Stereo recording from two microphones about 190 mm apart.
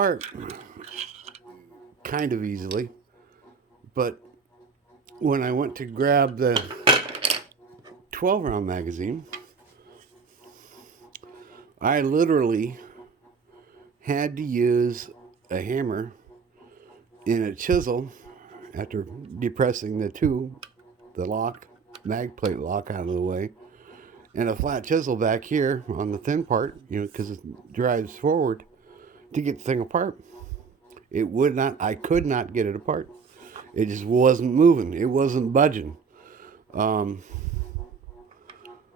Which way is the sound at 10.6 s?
45° right (ahead or behind).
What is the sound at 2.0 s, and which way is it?
Speech, 45° right (ahead or behind).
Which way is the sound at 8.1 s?
45° right (ahead or behind).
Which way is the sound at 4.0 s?
50° right (ahead or behind).